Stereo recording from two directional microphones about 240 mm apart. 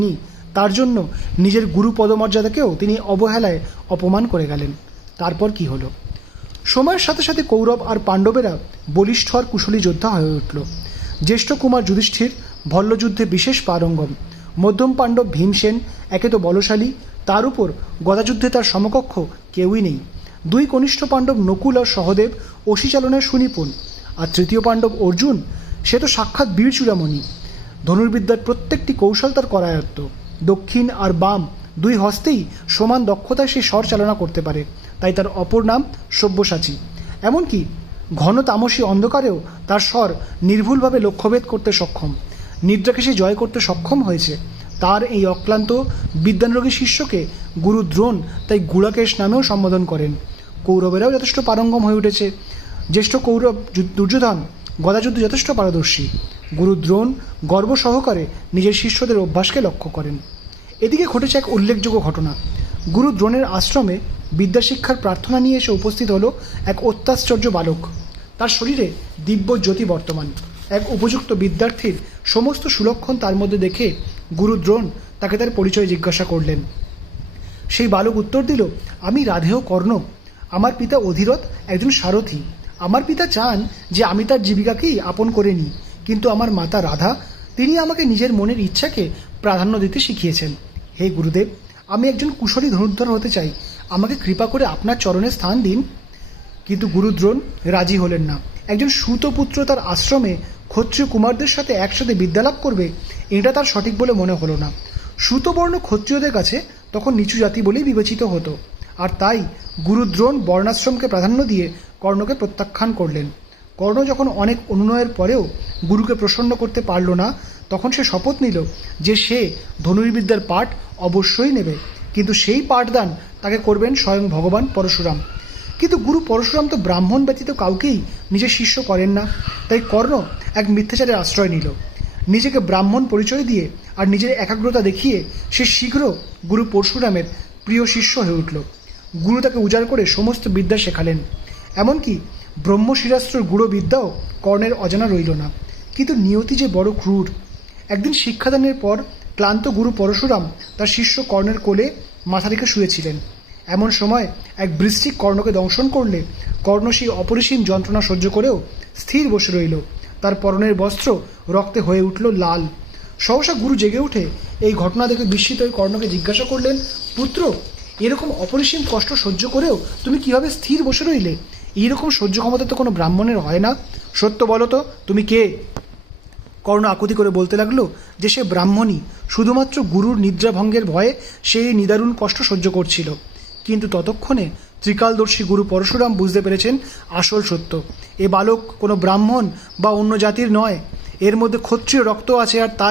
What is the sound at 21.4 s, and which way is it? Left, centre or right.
A man's voice, centre.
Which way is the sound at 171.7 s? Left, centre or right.
Centre.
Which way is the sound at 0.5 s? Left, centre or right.
Centre.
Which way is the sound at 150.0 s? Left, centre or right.
Centre.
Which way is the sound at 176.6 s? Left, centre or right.
Centre.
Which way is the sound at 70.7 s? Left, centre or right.
Centre.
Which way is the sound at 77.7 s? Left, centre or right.
Centre.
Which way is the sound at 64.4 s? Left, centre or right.
Centre.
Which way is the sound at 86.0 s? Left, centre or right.
Centre.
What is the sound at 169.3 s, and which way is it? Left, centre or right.
Speech, centre.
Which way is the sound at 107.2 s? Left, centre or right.
Centre.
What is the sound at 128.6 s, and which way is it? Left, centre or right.
A man's voice, centre.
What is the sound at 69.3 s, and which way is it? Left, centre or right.
Speech, centre.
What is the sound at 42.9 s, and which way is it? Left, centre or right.
A man's voice, centre.